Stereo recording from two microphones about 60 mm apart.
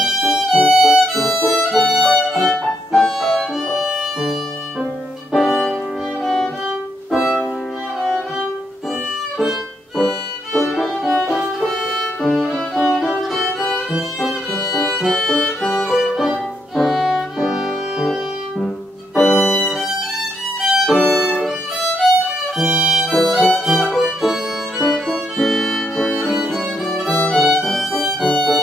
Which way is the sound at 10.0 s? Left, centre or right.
Left.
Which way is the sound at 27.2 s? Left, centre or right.
Centre.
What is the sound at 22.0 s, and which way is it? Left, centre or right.
Violin, centre.